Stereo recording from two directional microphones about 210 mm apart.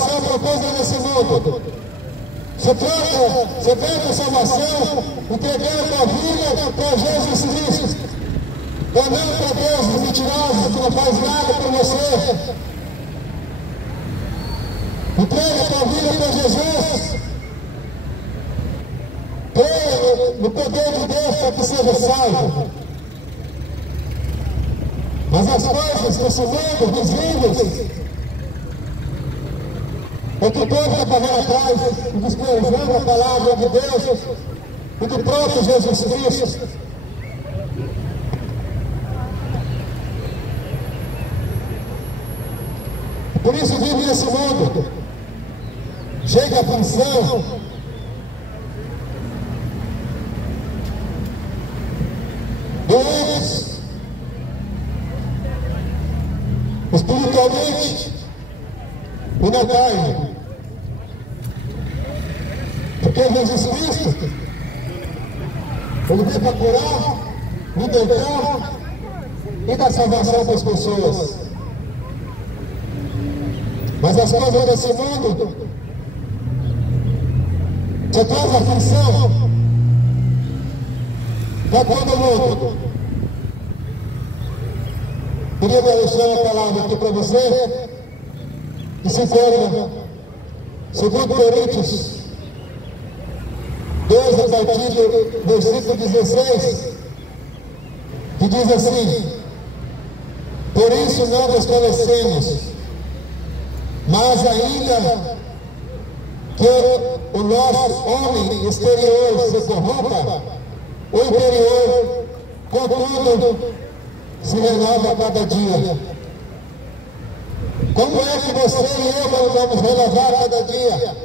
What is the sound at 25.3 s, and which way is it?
Speech, 35° left (ahead or behind).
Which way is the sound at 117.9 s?
35° left (ahead or behind).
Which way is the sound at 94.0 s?
35° left (ahead or behind).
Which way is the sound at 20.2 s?
35° left (ahead or behind).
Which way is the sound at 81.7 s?
35° left (ahead or behind).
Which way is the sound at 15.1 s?
35° left (ahead or behind).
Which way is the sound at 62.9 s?
35° left (ahead or behind).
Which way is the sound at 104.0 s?
35° left (ahead or behind).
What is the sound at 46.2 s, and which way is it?
A man's voice, 35° left (ahead or behind).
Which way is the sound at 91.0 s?
35° left (ahead or behind).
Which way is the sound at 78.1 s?
35° left (ahead or behind).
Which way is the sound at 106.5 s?
35° left (ahead or behind).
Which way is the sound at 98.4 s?
35° left (ahead or behind).